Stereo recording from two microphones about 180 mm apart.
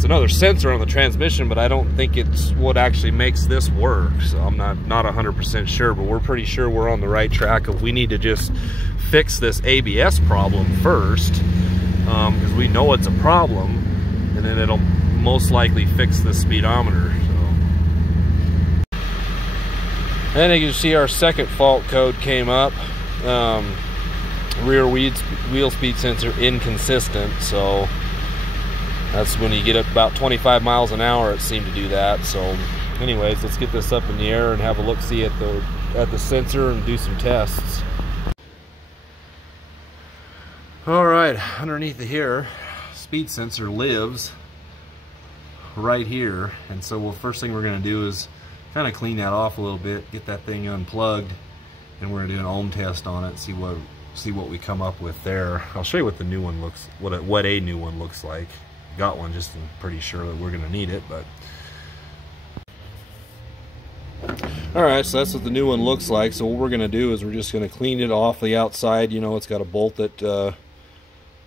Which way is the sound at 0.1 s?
5° left (ahead or behind).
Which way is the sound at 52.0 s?
25° left (ahead or behind).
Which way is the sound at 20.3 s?
5° left (ahead or behind).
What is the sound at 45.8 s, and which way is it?
Speech, 25° left (ahead or behind).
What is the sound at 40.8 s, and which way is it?
Speech, 5° left (ahead or behind).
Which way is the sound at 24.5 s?
Centre (ahead or behind).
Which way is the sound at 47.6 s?
20° left (ahead or behind).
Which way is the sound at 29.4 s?
5° left (ahead or behind).